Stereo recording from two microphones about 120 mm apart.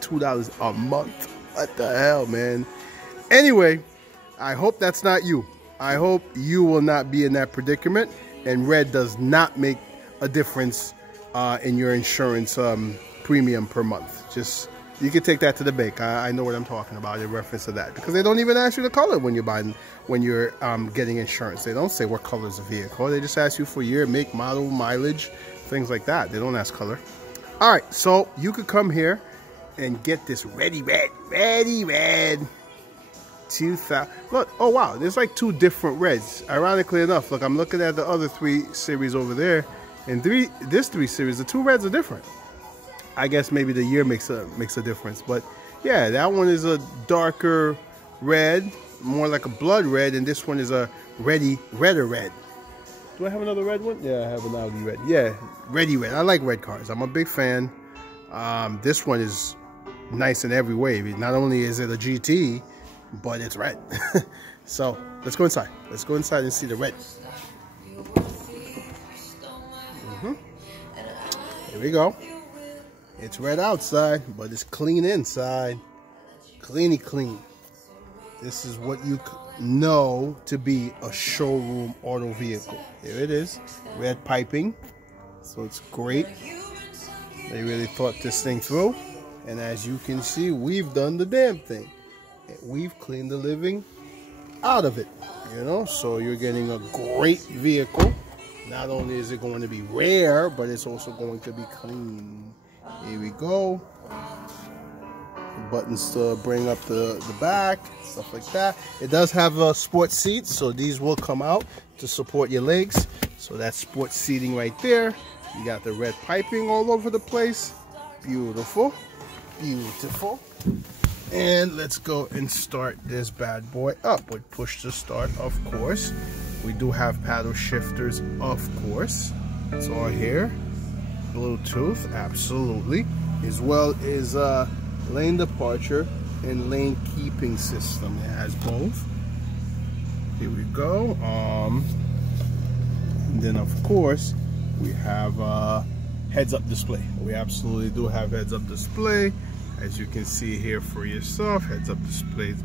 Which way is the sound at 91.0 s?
20° right (ahead or behind).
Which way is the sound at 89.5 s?
15° right (ahead or behind).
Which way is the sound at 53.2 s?
5° left (ahead or behind).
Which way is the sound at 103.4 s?
Centre (ahead or behind).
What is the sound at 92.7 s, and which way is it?
Speech, 20° right (ahead or behind).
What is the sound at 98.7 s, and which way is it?
Speech, 40° right (ahead or behind).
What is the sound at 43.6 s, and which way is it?
Speech, 10° right (ahead or behind).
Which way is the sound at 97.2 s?
50° right (ahead or behind).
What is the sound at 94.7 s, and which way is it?
Speech, 25° right (ahead or behind).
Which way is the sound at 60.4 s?
10° right (ahead or behind).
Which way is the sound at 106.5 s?
15° right (ahead or behind).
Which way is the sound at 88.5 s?
Centre (ahead or behind).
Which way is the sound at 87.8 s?
20° right (ahead or behind).